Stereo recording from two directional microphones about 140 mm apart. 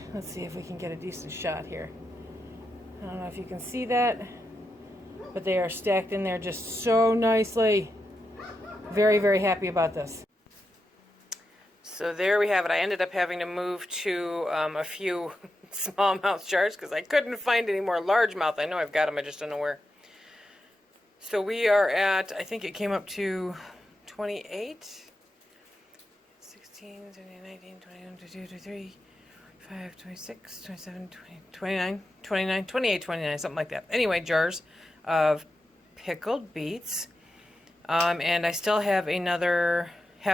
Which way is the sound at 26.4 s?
Centre (ahead or behind).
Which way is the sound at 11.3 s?
5° right (ahead or behind).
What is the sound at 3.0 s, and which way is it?
A woman's voice, 15° right (ahead or behind).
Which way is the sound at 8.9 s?
20° right (ahead or behind).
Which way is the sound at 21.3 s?
5° right (ahead or behind).